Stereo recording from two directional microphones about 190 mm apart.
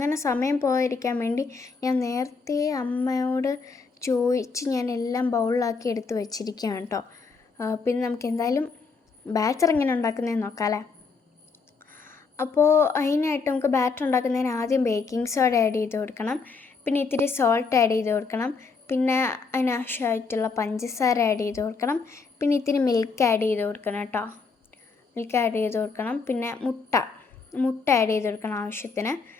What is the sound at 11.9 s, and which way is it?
A woman's voice, 10° left (ahead or behind).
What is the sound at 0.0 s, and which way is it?
A woman's voice, 15° left (ahead or behind).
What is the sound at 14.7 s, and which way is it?
Speech, 15° left (ahead or behind).